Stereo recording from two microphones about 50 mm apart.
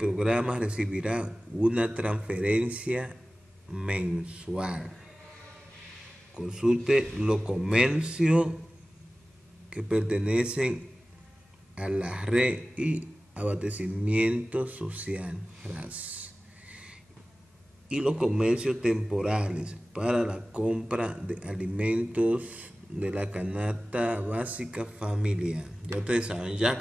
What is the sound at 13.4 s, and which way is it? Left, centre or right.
A man's voice, right.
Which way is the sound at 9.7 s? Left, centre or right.
Centre.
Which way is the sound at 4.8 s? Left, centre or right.
Centre.